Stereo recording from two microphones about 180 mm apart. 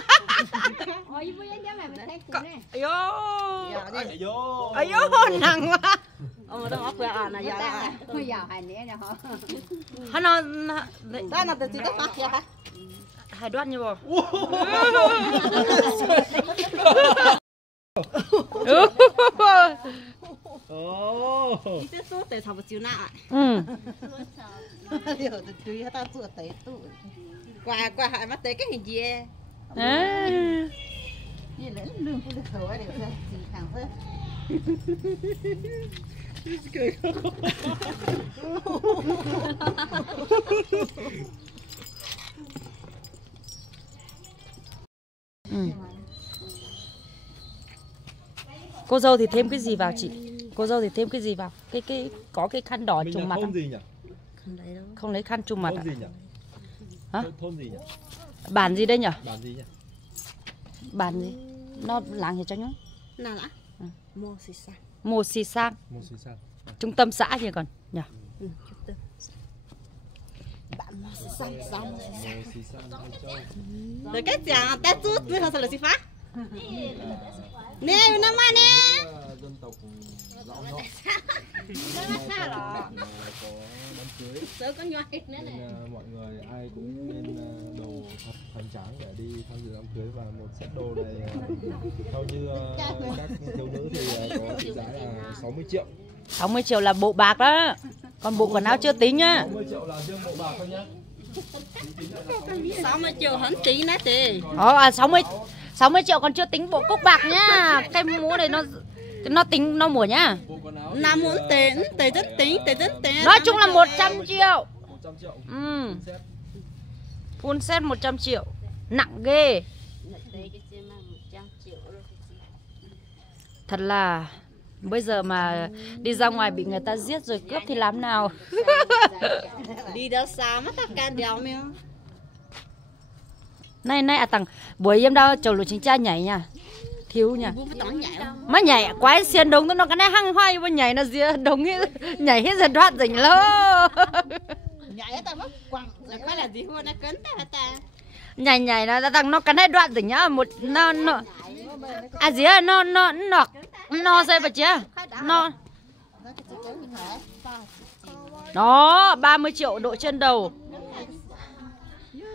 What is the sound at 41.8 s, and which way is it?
Keys jangling, 10° right (ahead or behind).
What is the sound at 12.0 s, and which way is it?
Speech, 30° right (ahead or behind).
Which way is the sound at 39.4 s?
25° left (ahead or behind).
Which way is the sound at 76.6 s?
25° right (ahead or behind).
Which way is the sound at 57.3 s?
60° right (ahead or behind).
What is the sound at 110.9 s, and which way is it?
A woman's voice, 80° left.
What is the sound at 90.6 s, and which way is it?
Speech, 45° right (ahead or behind).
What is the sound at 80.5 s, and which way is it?
Speech, 50° right (ahead or behind).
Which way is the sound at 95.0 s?
50° right (ahead or behind).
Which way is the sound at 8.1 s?
60° left (ahead or behind).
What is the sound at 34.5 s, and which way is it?
Speech, 50° right (ahead or behind).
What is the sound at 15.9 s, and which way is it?
Speech, 25° right (ahead or behind).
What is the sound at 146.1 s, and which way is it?
Speech, 90° left.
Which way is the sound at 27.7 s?
45° left (ahead or behind).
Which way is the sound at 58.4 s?
5° left (ahead or behind).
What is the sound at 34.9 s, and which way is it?
Speech, 60° right (ahead or behind).